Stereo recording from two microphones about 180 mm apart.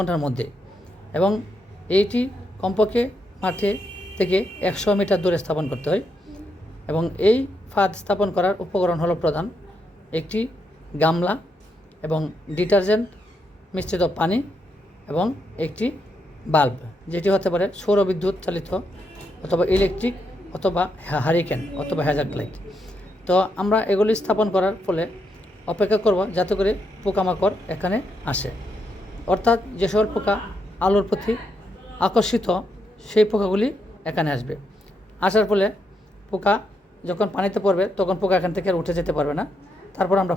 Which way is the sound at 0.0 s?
5° left (ahead or behind).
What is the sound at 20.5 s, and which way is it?
Speech, 5° left (ahead or behind).